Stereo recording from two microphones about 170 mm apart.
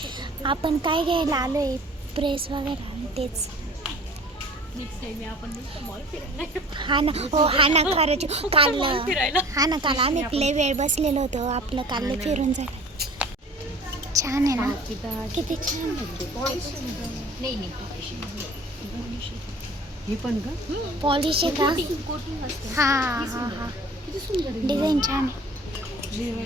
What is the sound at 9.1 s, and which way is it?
A woman's voice, 10° right (ahead or behind).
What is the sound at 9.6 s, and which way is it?
Speech, 25° right (ahead or behind).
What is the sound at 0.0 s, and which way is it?
A child's voice, 30° right (ahead or behind).